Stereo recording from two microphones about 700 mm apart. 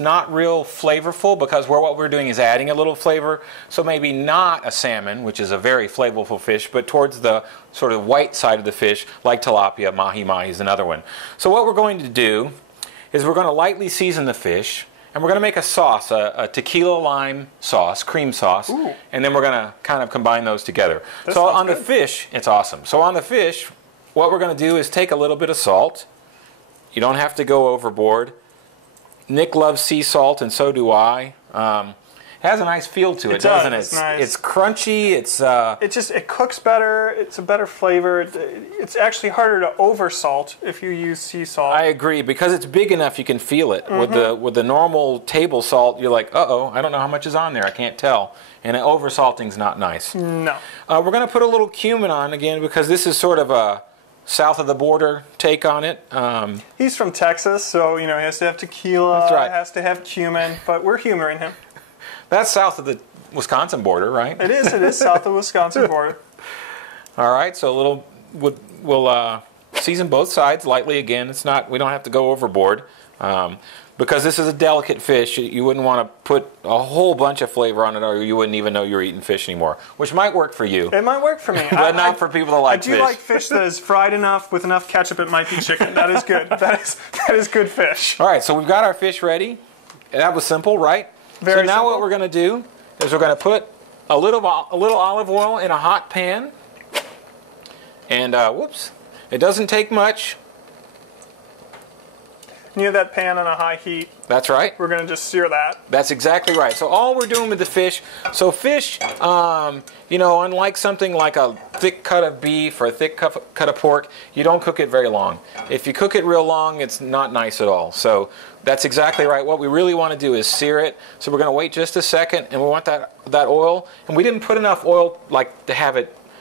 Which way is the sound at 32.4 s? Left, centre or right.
Right.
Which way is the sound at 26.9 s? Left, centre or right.
Right.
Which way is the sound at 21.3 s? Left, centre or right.
Right.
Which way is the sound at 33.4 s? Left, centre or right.
Left.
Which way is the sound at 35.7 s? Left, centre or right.
Left.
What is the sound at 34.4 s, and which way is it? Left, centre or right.
A man's voice, right.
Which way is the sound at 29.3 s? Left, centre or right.
Right.